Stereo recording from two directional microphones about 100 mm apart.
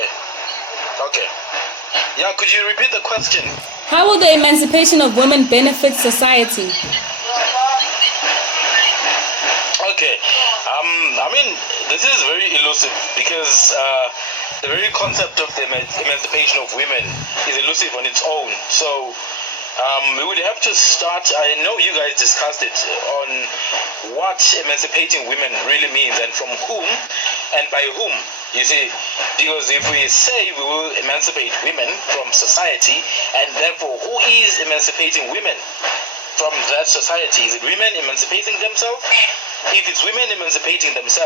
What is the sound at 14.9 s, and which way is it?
Speech, 35° left (ahead or behind).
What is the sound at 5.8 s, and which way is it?
Speech, 75° right (ahead or behind).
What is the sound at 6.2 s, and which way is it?
Speech, 90° right.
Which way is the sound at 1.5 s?
30° left (ahead or behind).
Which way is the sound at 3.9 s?
85° right.